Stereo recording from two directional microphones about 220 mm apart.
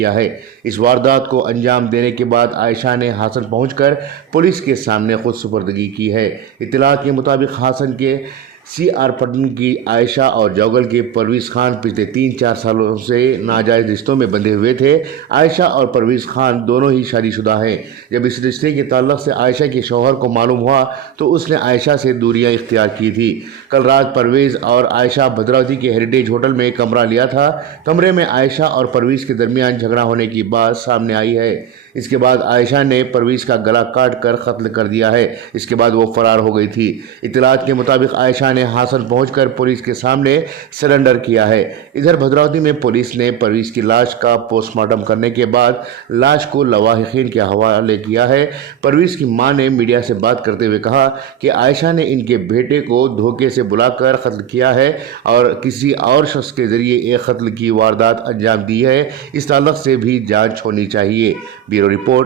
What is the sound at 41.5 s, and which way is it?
Speech, 45° right (ahead or behind).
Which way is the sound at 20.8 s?
45° right (ahead or behind).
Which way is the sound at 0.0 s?
45° right (ahead or behind).